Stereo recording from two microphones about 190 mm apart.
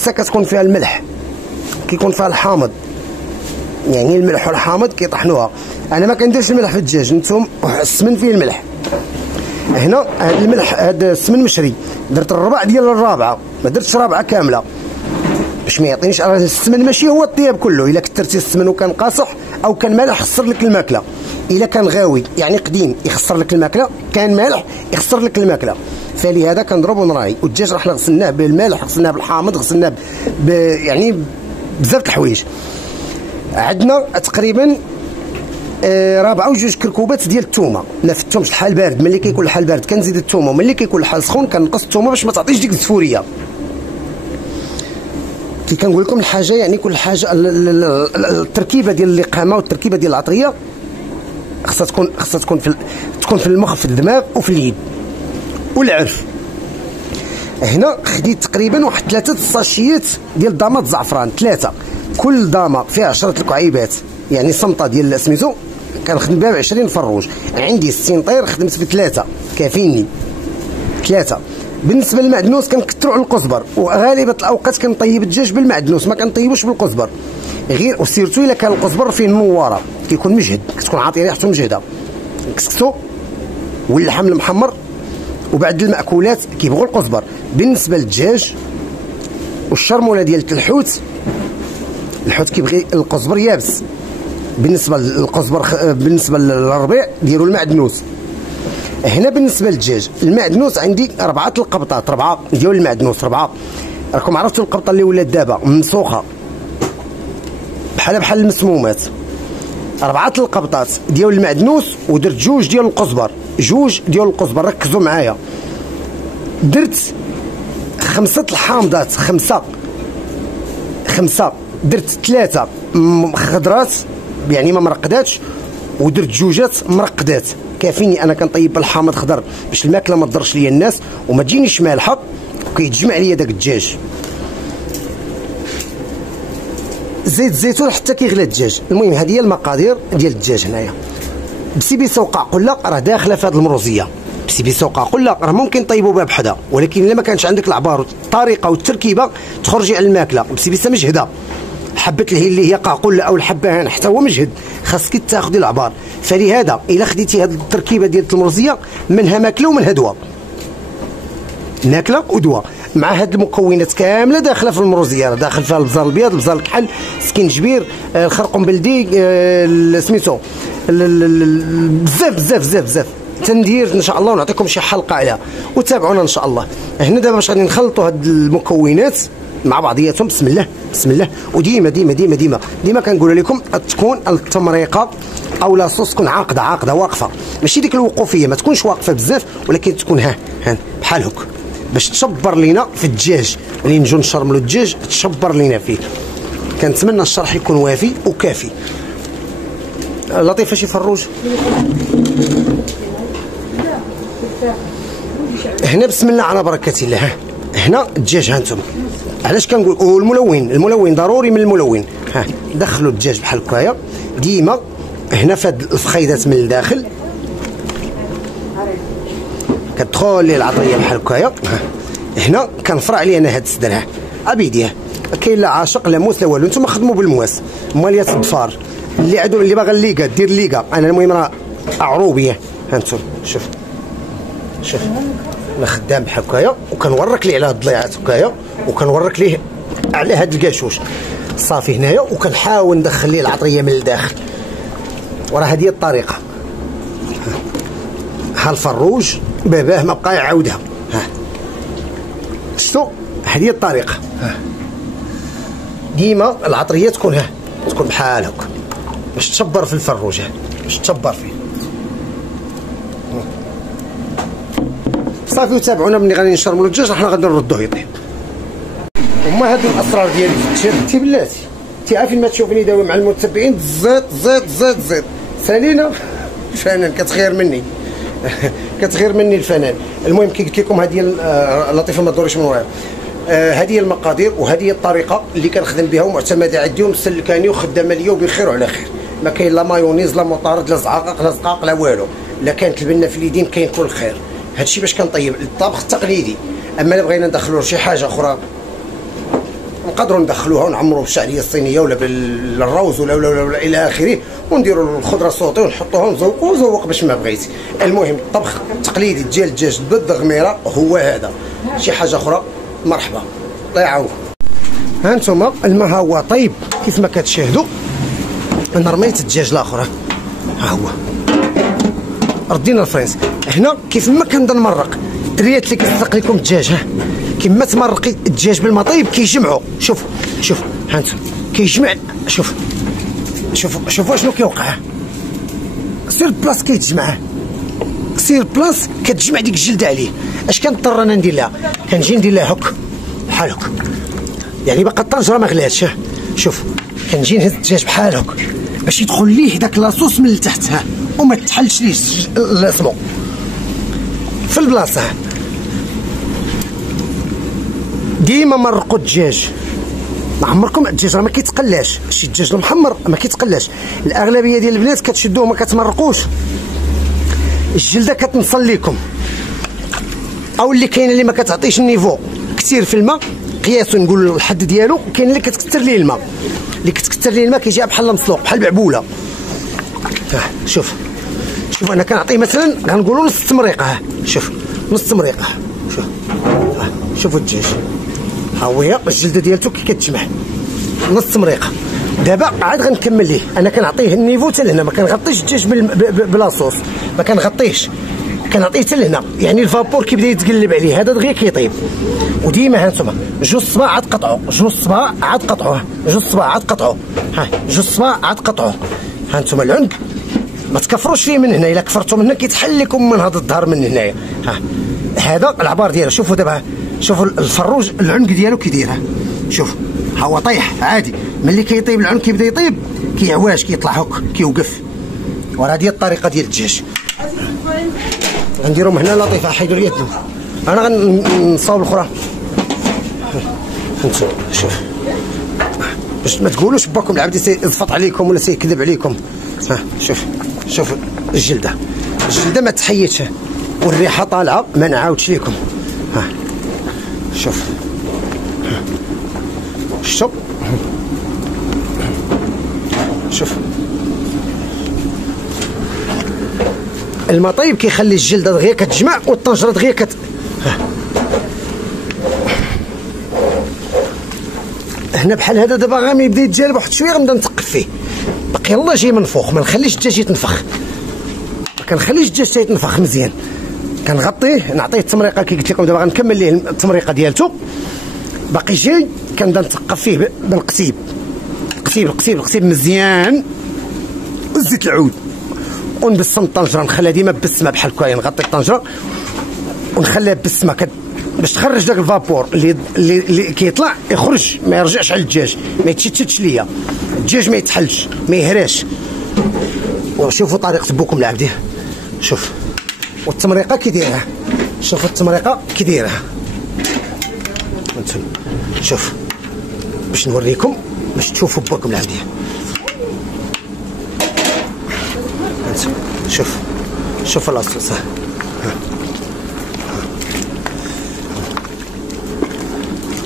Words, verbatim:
كتكون فيها الملح، كيكون فيها الحامض، يعني الملح والحامض كيطحنوها. انا ما كنديرش الملح في الدجاج، نتوما السمن فيه الملح. هنا هذا الملح هذا السمن مشري، درت الربع ديال الرابعه، ما درتش رابعه كامله باش ما يعطينيش. السمن ماشي هو الطياب كله، الا كثرتي السمن وكان قاصح او كان مالح يخسر لك الماكله. الا كان غاوي يعني قديم يخسر لك الماكله، كان مالح يخسر لك الماكله. فلهذا كنضرب ونراعي. والدجاج راه غسلناه بالمالح، غسلناه بالحامض، غسلناه ب... يعني بزاف د الحوايج. عندنا تقريبا آه رابعه وجوج كركوبات ديال الثومه، ما فتهمش الحال بارد. ملي كيكون الحال بارد كنزيد الثومه، وملي كيكون الحال سخون كنقص الثومه باش ما تعطيش ديك الزفوريه. كي كنقول لكم الحاجه يعني كل حاجه التركيبه ديال اللقامه والتركيبه ديال العطريه خاصها تكون خاصها تكون في تكون في المخ، في الدماغ وفي اليد والعرف. هنا خديت تقريبا واحد ثلاثه الساشيات ديال ضامات الزعفران، ثلاثه، كل ضامه فيها عشرة الكعيبات، يعني صمطه ديال سميتو كنخدم بها ب عشرين فروج. عندي ستين طير خدمت بثلاثه كافيني، ثلاثه. بالنسبه للمعدنوس كنكثروا على القزبر، وغالبا الاوقات كنطيب الدجاج بالمعدنوس، ما كنطيبوش بالقزبر غير، وسيرتو الا كان القزبر فيه النواره كيكون مجهد، كتكون عاطيه ريحته مجهده. كسكسو واللحم المحمر وبعد المأكولات كيبغوا القزبر. بالنسبه للدجاج والشرموله ديال الحوت، الحوت كيبغي القزبر يابس. بالنسبه للقزبر بالنسبه للربيع ديروا المعدنوس. هنا بالنسبه للدجاج المعدنوس عندي اربعه القبطات، ربعه ديال المعدنوس، ربعه. راكم عرفتوا القبطه اللي ولات دابا ممسوخه بحال بحال المسمومات، اربعه القبطات ديال المعدنوس، ودرت جوج ديال القزبر، جوج ديال القزبر. ركزوا معايا، درت خمسه الحامضات، خمسه خمسه درت ثلاثه خضرات يعني ما مرقداتش، ودرت جوجات مرقدات كافيني. انا كنطيب بالحامض خضر باش الماكله ما تضرش ليا الناس وما تجينيش مالحه وكيتجمع ليا داك الدجاج. زيت الزيتون حتى كيغلى الدجاج. المهم هذه هي المقادير ديال الدجاج. هنايا بسيبيسه وقاقله راه داخله في هذه المروزيه، بسيبيسه وقاقله راه ممكن طيبوا بها بحدا، ولكن الا ما كانش عندك العبار والطريقه والتركيبه تخرجي على الماكله. بسيبيسه مجهده، حبه الهيل اللي هي قاقله او الحبهان حتى هو مجهد، خاصك تاخذي العبار. فلهذا الا خديتي هذه التركيبه ديال المروزيه منها ماكله ومنها دواء، ماكله ودواء مع هاد المكونات كامله داخله في المروزيه. راه داخل فيها البزار الابيض، البزار الكحل، سكينجبير، الخرقوم بلدي، سميتو بزاف بزاف بزاف بزاف. تندير ان شاء الله ونعطيكم شي حلقه عليها وتابعونا ان شاء الله. هنا دابا باش غادي نخلطوا هاد المكونات مع بعضياتهم. بسم الله بسم الله. وديما ديما ديما ديما ديما كنقول لكم تكون التمريقه او لا صوص تكون عاقده عاقده واقفه، ماشي ديك الوقوفيه، ما تكونش واقفه بزاف، ولكن تكون ها ها بحال هك باش تشبر لينا في الدجاج. ملي نجيو نشرملو الدجاج تشبر لينا فيه. كنتمنى الشرح يكون وافي وكافي. لطيفه شي فروج. هنا بسم الله على بركه الله. ها هنا الدجاج، ها انتم علاش كنقول والملون، الملون ضروري من الملون. ها دخلوا الدجاج بحال هكايا ديما هنا في هاد الفخيدات من الداخل، كتدخل ليه العطريه بحال هكايا. هنا كنفرع عليه انا هاد السدر، ها ابيديه، كاين لا عاشق لا موس لا والو. نتوما خدموا بالمواس، ماليات الضفار اللي عندهم اللي باغا الليكا دير الليكا. انا المهم راه عروبيه. ها انتم شوف شوف انا خدام بحال هكايا، وكنورك ليه على هاد الضليعات هكايا، وكنورك ليه على هاد الكاشوش صافي هنايا، وكنحاول ندخل ليه العطريه من الداخل. وراه هذه الطريقه. ها الفروج باباه ما بقى يعاودها. ها شفتوا هذه الطريقه. ها ديما العطريه تكون ها تكون بحال هكا باش تشبر في الفروج، باش تشبر فيه صافي. وتابعونا ملي غادي نشرملو الدجاج، حنا غادي نردوه يطيب. هما هادو الاسرار ديالي تي بلاتي تي فين ما تشوفني دابا مع المتبعين زيد زيد زيد زيد سالينا الفنان كتغير مني كتغير مني الفنان. المهم كي قلت لكم هذه لطيفه ما تدوريش من ورايا. هذه هي المقادير وهذه الطريقه اللي كنخدم بها ومعتمده عندي ومسلكاني وخدامه ليا وبخير وعلى خير. ما كاين لا مايونيز لا مطارد لا زعاقق لا زقاق لا والو. لا كانت البنه في اليدين كاين كل خير. هادشي باش كنطيب الطبخ التقليدي. اما الا بغينا ندخلوا شي حاجه اخرى نقدروا ندخلوها ونعمروا بالشعريه الصينيه ولا بالروز ولا ولا ولا, ولا الى اخره ونديروا الخضره الصوتي ونحطوها ونزوقوا وزوق باش ما بغيتي. المهم الطبخ التقليدي ديال الدجاج بالدغميره هو هذا. شي حاجه اخرى مرحبا الله يعاونكم. ها انتم الماء ها هو طيب كيف ما كتشاهدوا. انا رميت الدجاج الاخر ها هو ردينا الفرنس. هنا كيف ما كنبدا نمرق الدريات اللي كتسلق لكم الدجاج ها كيما تمرقي الدجاج بالما طيب كيجمعوا. شوفوا شوفوا ها انتم كيجمع. شوف شوفوا شوفوا شنو كيوقع. سير بلاص كيتجمع سير بلاص كتجمع ديك الجلده عليه. اش كنضطر انا ندير لها كنجي ندير لها هك بحال هك يعني باقا الطنجره ما غلاتش. شوف كنجي نهز الدجاج بحال هك باش يدخل ليه داك لاصوص من التحت ها وما تحلش ليه سمو في البلاصه. ديما مرقوا الدجاج ما عمركم الدجاج راه ما كيتقلاش. شي الدجاج المحمر ما كيتقلاش. الاغلبيه ديال البنات كتشدوه ما كتمرقوش الجلده كتنصل لكم او اللي كاينه اللي ما كتعطيش النيفو كثير في الماء قياسو نقول الحد ديالو. كاين اللي كتكثر ليه الماء اللي كتكثر ليه الماء كيجي بحال مسلوق بحال بعبوله. ها شوف شوف انا كنعطيه مثلا غنقولوا نص تمريقه. ها شوف نص تمريقه. شوف ها شوفوا الدجاج ها هو هي الجلده ديالته كي كتجمع نص تمريقه. دابا عاد غنكمل ليه. انا كنعطيه النيفو حتى لهنا ما كنغطيش الدجاج بلاصوص ما كنغطيش كنعطيه حتى لهنا يعني الفابور كيبدا يتقلب عليه هذا دغيا كيطيب. وديما ها انتم جوج صباع عاد قطعوا جوج صباع عاد قطعوه جوج صباع عاد قطعوا ها جوج صباع عاد قطعوه. ها انتم العنق ما تكفروش فيه من هنا. الا كفرتوا من هنا كيتحل لكم من هذا الظهر من هنايا. ها هذا العبار ديالو. شوفوا دابا شوفوا الفروج العنق ديالو كي داير. شوف ها هو طيح عادي. ملي كيطيب العنق كيبدا يطيب كيعواج كيطلع هك كيوقف. وراه هذه الطريقه ديال الدجاج. غنديرهم هنا لطيفه حيدوا لي يدهم. انا غنصاوب الاخرى. انتم شوف باش ما تقولوش باكم العبد يزفط عليكم ولا سيكذب عليكم. ها شوف شوف الجلده الجلده ما تحيدش والريحه طالعه ما نعاودش لكم. ها شوف شوف شوف المطيب كيخلي الجلده دغيا كتجمع والطنجره دغيا كت ها. هنا بحال هذا دابا غامي يبدا يتجالب واحد شويه غنبدا نثقف فيه. باقي الله جاي منفوخ ما نخليش الدجاج يتنفخ ما كنخليش الدجاج يتنفخ مزيان. كنغطيه نعطيه التمريقه كي قلت لكم. دابا غنكمل ليه التمريقه ديالته باقي جاي كنبدا نثقف فيه بالقتيب القتيب القتيب القتيب مزيان وزيت العود ونبسم الطنجره نخليها ديما بسمه بحال هكا نغطي الطنجره ونخليها بسمه كد... باش تخرج داك الفابور اللي اللي, اللي كيطلع يخرج ما يرجعش على الدجاج ما يتشتتش ليا الدجاج ما يتحلش ما يهراش. وشوفوا طريقه بوكم العبدي. شوف والتمريقه كي دايرها. شوفوا التمريقه كي دايرها انتم. شوف باش نوريكم باش تشوفوا بوكم العبدي. شوف شوف الاصوص.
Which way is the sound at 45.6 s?
15° right (ahead or behind).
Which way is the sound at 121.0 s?
10° right (ahead or behind).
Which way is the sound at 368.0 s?
10° right (ahead or behind).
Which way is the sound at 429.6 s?
30° right (ahead or behind).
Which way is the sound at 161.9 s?
10° right (ahead or behind).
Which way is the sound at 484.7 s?
15° right (ahead or behind).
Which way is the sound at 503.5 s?
15° right (ahead or behind).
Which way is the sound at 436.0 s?
Centre (ahead or behind).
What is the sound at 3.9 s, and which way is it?
Speech, 15° right (ahead or behind).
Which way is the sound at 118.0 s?
10° right (ahead or behind).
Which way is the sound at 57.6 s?
15° right (ahead or behind).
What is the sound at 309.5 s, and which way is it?
Speech, centre (ahead or behind).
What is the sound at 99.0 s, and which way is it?
Speech, 10° right (ahead or behind).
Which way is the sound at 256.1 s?
5° right (ahead or behind).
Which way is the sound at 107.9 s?
10° right (ahead or behind).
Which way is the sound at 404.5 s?
10° right (ahead or behind).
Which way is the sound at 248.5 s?
5° right (ahead or behind).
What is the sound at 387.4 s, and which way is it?
Speech, 10° right (ahead or behind).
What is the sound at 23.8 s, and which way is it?
Speech, 15° right (ahead or behind).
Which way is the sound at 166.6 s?
10° right (ahead or behind).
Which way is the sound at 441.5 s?
5° right (ahead or behind).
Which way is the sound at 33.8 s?
15° right (ahead or behind).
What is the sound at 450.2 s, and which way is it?
Speech, centre (ahead or behind).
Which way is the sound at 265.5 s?
20° right (ahead or behind).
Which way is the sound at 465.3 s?
10° right (ahead or behind).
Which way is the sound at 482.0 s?
10° right (ahead or behind).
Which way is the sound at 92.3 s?
10° right (ahead or behind).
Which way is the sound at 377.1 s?
Centre (ahead or behind).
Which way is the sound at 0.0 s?
15° right (ahead or behind).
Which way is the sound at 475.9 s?
5° right (ahead or behind).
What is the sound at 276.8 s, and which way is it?
A man's voice, centre (ahead or behind).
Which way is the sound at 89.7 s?
10° right (ahead or behind).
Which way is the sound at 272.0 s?
10° right (ahead or behind).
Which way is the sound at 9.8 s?
10° right (ahead or behind).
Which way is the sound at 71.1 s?
10° right (ahead or behind).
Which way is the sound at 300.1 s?
Centre (ahead or behind).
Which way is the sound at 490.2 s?
10° right (ahead or behind).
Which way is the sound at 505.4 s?
15° right (ahead or behind).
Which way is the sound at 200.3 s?
5° left (ahead or behind).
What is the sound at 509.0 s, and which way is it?
Speech, 5° right (ahead or behind).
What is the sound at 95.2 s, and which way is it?
Speech, 15° right (ahead or behind).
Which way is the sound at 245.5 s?
10° right (ahead or behind).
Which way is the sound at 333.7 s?
Centre (ahead or behind).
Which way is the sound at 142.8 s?
15° right (ahead or behind).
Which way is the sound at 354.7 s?
Centre (ahead or behind).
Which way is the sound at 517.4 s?
Centre (ahead or behind).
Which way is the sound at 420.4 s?
10° right (ahead or behind).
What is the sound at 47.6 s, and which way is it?
Speech, 15° right (ahead or behind).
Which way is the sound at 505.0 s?
30° right (ahead or behind).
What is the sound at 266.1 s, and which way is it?
A man's voice, 5° right (ahead or behind).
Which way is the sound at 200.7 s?
15° right (ahead or behind).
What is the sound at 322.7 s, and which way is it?
Speech, 5° left (ahead or behind).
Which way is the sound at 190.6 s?
Centre (ahead or behind).